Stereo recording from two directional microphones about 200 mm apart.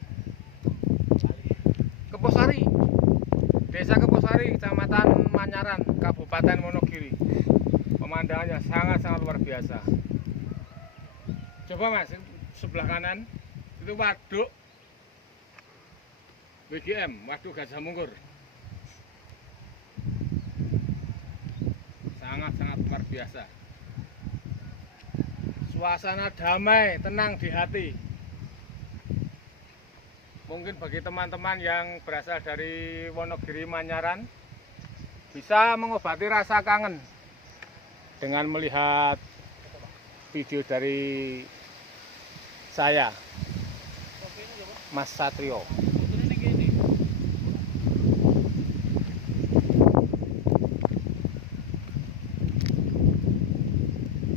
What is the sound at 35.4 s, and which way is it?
Speech, centre (ahead or behind).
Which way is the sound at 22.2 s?
55° left (ahead or behind).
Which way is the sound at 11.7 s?
30° left (ahead or behind).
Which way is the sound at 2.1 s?
Centre (ahead or behind).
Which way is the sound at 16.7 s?
55° left (ahead or behind).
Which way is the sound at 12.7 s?
40° left (ahead or behind).